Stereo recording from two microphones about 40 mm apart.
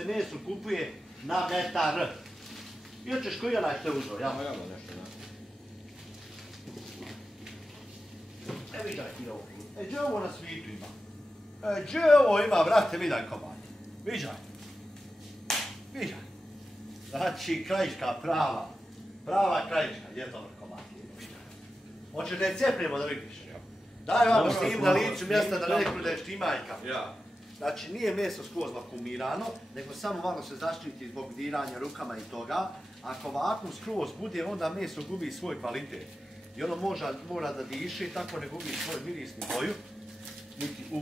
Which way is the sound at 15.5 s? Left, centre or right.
Centre.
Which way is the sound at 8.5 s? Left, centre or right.
Centre.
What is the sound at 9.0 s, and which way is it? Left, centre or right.
Speech, centre.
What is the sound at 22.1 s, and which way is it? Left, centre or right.
A man's voice, centre.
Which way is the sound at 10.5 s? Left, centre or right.
Centre.